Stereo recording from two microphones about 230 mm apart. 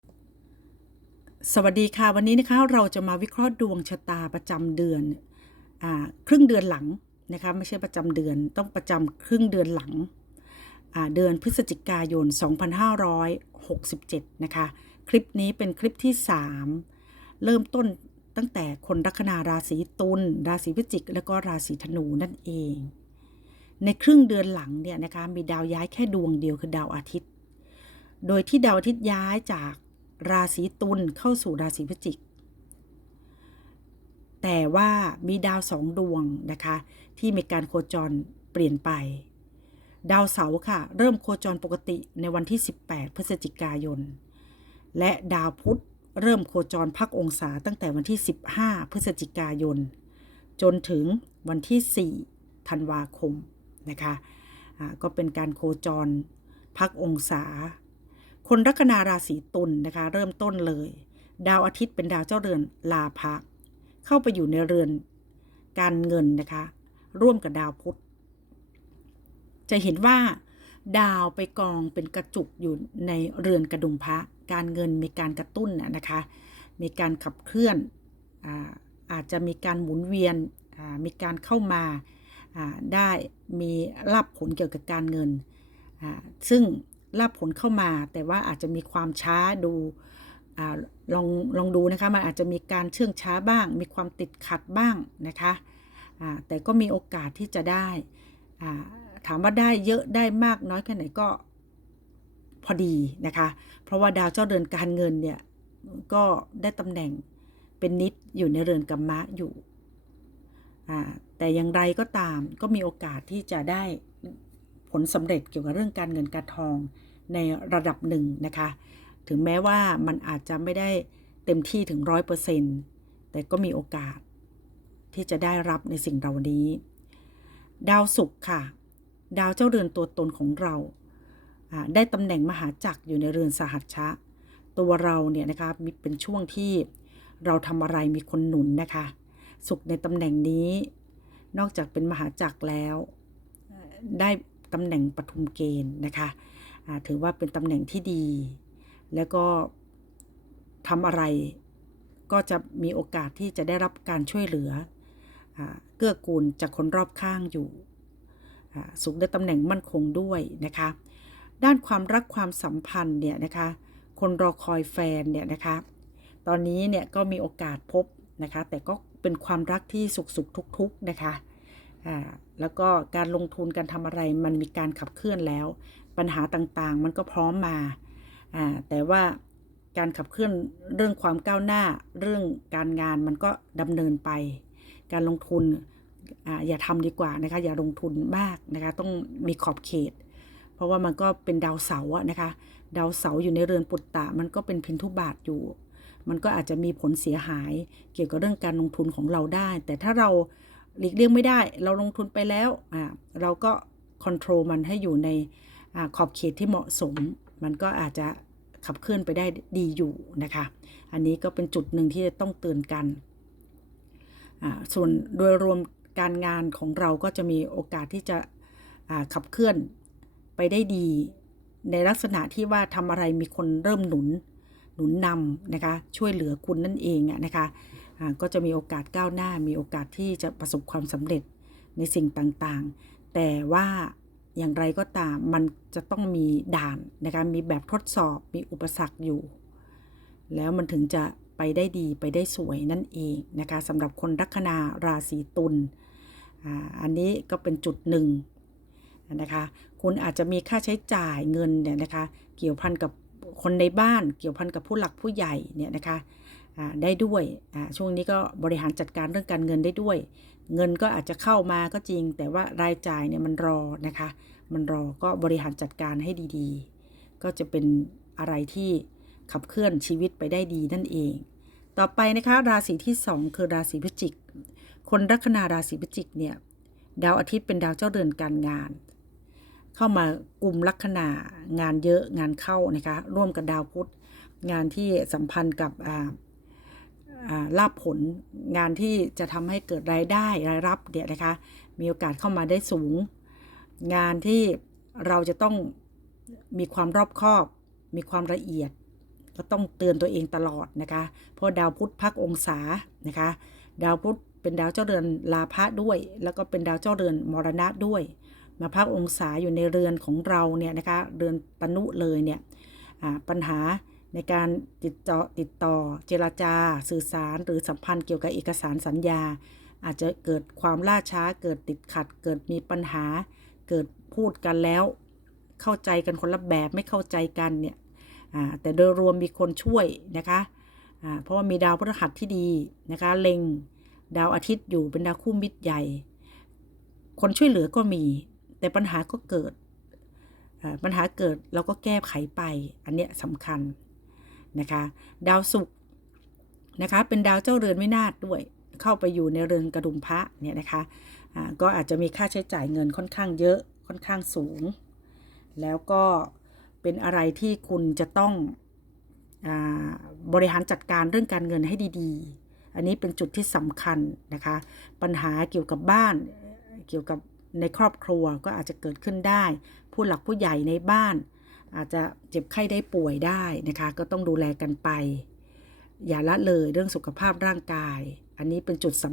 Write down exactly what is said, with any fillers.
สวัสดีค่ะวันนี้นะคะเราจะมาวิเคราะห์ดวงชะตาประจำเดือนอ่าครึ่งเดือนหลังนะคะไม่ใช่ประจำเดือนต้องประจำครึ่งเดือนหลังอ่าเดือนพฤศจิกายนสองพันห้าร้อยหกสิบเจ็ดนะคะคลิปนี้เป็นคลิปที่สามเริ่มต้นตั้งแต่คนลัคนาราศีตุลราศีพิจิกและก็ราศีธนูนั่นเองในครึ่งเดือนหลังเนี่ยนะคะมีดาวย้ายแค่ดวงเดียวคือดาวอาทิตย์โดยที่ดาวอาทิตย์ย้ายจากราศีตุลเข้าสู่ราศีพิจิกแต่ว่ามีดาวสองดวงนะคะที่มีการโคจรเปลี่ยนไปดาวเสาร์ค่ะเริ่มโคจรปกติในวันที่สิบแปดพฤศจิกายนและดาวพุธเริ่มโคจรพักองศาตั้งแต่วันที่สิบห้าพฤศจิกายนจนถึงวันที่สี่ธันวาคมนะคะอ่าก็เป็นการโคจรพักองศาคนลัคนาราศีตุลนะคะเริ่มต้นเลยดาวอาทิตย์เป็นดาวเจ้าเรือนลาภะเข้าไปอยู่ในเรือนการเงินนะคะร่วมกับดาวพุธจะเห็นว่าดาวไปกองเป็นกระจุกอยู่ในเรือนกระดุมพระการเงินมีการกระตุ้นนะคะมีการขับเคลื่อน อาอาจจะมีการหมุนเวียนมีการเข้ามาได้มีลาภผลเกี่ยวกับการเงินซึ่งลาภผลเข้ามาแต่ว่าอาจจะมีความช้าดูอลองลองดูนะคะมันอาจจะมีการเชื่องช้าบ้างมีความติดขัดบ้างนะคะแต่ก็มีโอกาสที่จะได้ถามว่าได้เยอะได้มากน้อยแค่ไหนก็พอดีนะคะเพราะว่าดาวเจ้าเรือนการเงินเนี่ยก็ได้ตำแหน่งเป็นนิดอยู่ในเรือนกัมมะอยู่แต่อย่างไรก็ตามก็มีโอกาสที่จะได้ผลสำเร็จเกี่ยวกับเรื่องการเงินการทองในระดับหนึ่งนะคะถึงแม้ว่ามันอาจจะไม่ได้เต็มที่ถึง ร้อยเปอร์เซ็นต์ แต่ก็มีโอกาสที่จะได้รับในสิ่งเหล่านี้ดาวศุกร์ค่ะดาวเจ้าเรือนตัวตนของเราได้ตำแหน่งมหาจักรอยู่ในเรือนสหัชชะตัวเราเนี่ยนะคะมีเป็นช่วงที่เราทำอะไรมีคนหนุนนะคะศุกร์ในตำแหน่งนี้นอกจากเป็นมหาจักรแล้วได้ตำแหน่งปฐุมเกณฑ์นะคะถือว่าเป็นตำแหน่งที่ดีแล้วก็ทำอะไรก็จะมีโอกาสที่จะได้รับการช่วยเหลือเกื้อกูลจากคนรอบข้างอยู่ศุกร์ได้ตำแหน่งมั่นคงด้วยนะคะด้านความรักความสัมพันธ์เนี่ยนะคะคนรอคอยแฟนเนี่ยนะคะตอนนี้เนี่ยก็มีโอกาสพบนะคะแต่ก็เป็นความรักที่สุขสุขทุกทุกนะคะอ่าแล้วก็การลงทุนการทำอะไรมันมีการขับเคลื่อนแล้วปัญหาต่างๆมันก็พร้อมมาอ่าแต่ว่าการขับเคลื่อนเรื่องความก้าวหน้าเรื่องการงานมันก็ดำเนินไปการลงทุนอ่าอย่าทำดีกว่านะคะอย่าลงทุนมากนะคะต้องมีขอบเขต เพราะว่ามันก็เป็นดาวเสาร์นะคะดาวเสาร์อยู่ในเรือนปุตตะมันก็เป็นพินทุบาทอยู่มันก็อาจจะมีผลเสียหายเกี่ยวกับเรื่องการลงทุนของเราได้แต่ถ้าเราหลีกเลี่ยงไม่ได้เราลงทุนไปแล้วอ่าเราก็คอนโทรลมันให้อยู่ในอ่าขอบเขตที่เหมาะสมมันก็อาจจะขับเคลื่อนไปได้ดีอยู่นะคะอันนี้ก็เป็นจุดหนึ่งที่จะต้องเตือนกันอ่าส่วนโดยรวมการงานของเราก็จะมีโอกาสที่จะอ่าขับเคลื่อนไปได้ดีในลักษณะที่ว่าทำอะไรมีคนเริ่มหนุนหนุนนำนะคะช่วยเหลือคุณนั่นเองอะนะคะอ่าก็จะมีโอกาสก้าวหน้ามีโอกาสที่จะประสบความสำเร็จในสิ่งต่างๆแต่ว่าอย่างไรก็ตามมันจะต้องมีด่านนะคะมีแบบทดสอบมีอุปสรรคอยู่แล้วมันถึงจะไปได้ดีไปได้สวยนั่นเองนะคะสำหรับคนลัคนาราศีตุลอ่าอันนี้ก็เป็นจุดหนึ่งนะคะคุณอาจจะมีค่าใช้จ่ายเงินเนี่ยนะคะเกี่ยวพันกับคนในบ้านเกี่ยวพันกับผู้หลักผู้ใหญ่เนี่ยนะคะได้ด้วยช่วงนี้ก็บริหารจัดการเรื่องการเงินได้ด้วยเงินก็อาจจะเข้ามาก็จริงแต่ว่ารายจ่ายเนี่ยมันรอนะคะมันรอก็บริหารจัดการให้ดีๆก็จะเป็นอะไรที่ขับเคลื่อนชีวิตไปได้ดีนั่นเองต่อไปนะคะราศีที่สองคือราศีพฤศจิกคนลัคนาราศีพฤศจิกเนี่ยดาวอาทิตย์เป็นดาวเจ้าเรือนการงานเข้ามากลุ่มลัคนางานเยอะงานเข้านะคะร่วมกับดาวพุธงานที่สัมพันธ์กับอ่าอ่าลาภผลงานที่จะทำให้เกิดรายได้รายรับเนี่ยนะคะมีโอกาสเข้ามาได้สูงงานที่เราจะต้องมีความรอบคอบมีความละเอียดก็ต้องเตือนตัวเองตลอดนะคะเพราะดาวพุธพักองศานะคะดาวพุธเป็นดาวเจ้าเรือนลาภะด้วยแล้วก็เป็นดาวเจ้าเรือนมรณะด้วยมาพักองศาอยู่ในเรือนของเราเนี่ยนะคะเรือนตนุเลยเนี่ยปัญหาในการติดต่อติดต่อเจรจาสื่อสารหรือสัมพันธ์เกี่ยวกับเอกสารสัญญาอาจจะเกิดความล่าช้าเกิดติดขัดเกิดมีปัญหาเกิดพูดกันแล้วเข้าใจกันคนละแบบไม่เข้าใจกันเนี่ยแต่โดยรวมมีคนช่วยนะคะเพราะว่ามีดาวพฤหัสที่ดีนะคะเล็งดาวอาทิตย์อยู่เป็นดาวคู่มิตรใหญ่คนช่วยเหลือก็มีแต่ปัญหาก็เกิดปัญหาเกิดเราก็แก้ไขไปอันเนี้ยสำคัญนะคะดาวศุกร์นะคะเป็นดาวเจ้าเรือนวินาศด้วยเข้าไปอยู่ในเรือนกระดุมพระเนี่ยนะคะก็อาจจะมีค่าใช้จ่ายเงินค่อนข้างเยอะค่อนข้างสูงแล้วก็เป็นอะไรที่คุณจะต้องบริหารจัดการเรื่องการเงินให้ดีๆอันนี้เป็นจุดที่สำคัญนะคะปัญหาเกี่ยวกับบ้านเกี่ยวกับในครอบครัวก็อาจจะเกิดขึ้นได้ผู้หลักผู้ใหญ่ในบ้านอาจจะเจ็บไข้ได้ป่วยได้นะคะก็ต้องดูแลกันไปอย่าละเลยเรื่องสุขภาพร่างกายอันนี้เป็นจุดสำคัญ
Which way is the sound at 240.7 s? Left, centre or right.
Left.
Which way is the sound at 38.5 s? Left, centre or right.
Left.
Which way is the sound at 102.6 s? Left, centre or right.
Left.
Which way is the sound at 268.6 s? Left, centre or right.
Left.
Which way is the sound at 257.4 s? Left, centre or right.
Left.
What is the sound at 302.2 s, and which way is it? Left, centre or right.
Speech, left.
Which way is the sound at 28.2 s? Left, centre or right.
Left.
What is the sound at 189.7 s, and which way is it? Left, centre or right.
Speech, left.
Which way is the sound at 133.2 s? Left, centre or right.
Left.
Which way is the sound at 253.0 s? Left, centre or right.
Left.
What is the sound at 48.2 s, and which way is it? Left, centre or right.
Speech, left.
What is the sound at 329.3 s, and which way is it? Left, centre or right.
Speech, left.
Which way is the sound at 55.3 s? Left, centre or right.
Left.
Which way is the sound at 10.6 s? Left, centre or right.
Left.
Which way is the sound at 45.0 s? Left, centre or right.
Left.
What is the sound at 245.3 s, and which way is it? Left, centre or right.
Speech, left.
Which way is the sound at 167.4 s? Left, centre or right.
Left.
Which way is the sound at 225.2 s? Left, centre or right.
Left.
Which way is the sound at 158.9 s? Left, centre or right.
Left.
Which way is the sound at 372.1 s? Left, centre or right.
Left.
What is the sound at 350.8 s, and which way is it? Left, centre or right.
Speech, left.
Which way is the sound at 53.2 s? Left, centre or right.
Left.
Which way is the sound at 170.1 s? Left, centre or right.
Left.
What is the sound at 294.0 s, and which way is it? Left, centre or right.
Speech, left.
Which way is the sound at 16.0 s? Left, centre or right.
Left.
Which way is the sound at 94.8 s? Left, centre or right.
Left.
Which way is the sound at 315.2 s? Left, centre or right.
Left.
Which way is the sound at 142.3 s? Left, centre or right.
Left.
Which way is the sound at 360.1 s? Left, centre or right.
Left.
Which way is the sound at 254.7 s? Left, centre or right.
Left.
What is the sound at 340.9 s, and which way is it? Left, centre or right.
Speech, left.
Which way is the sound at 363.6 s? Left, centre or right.
Left.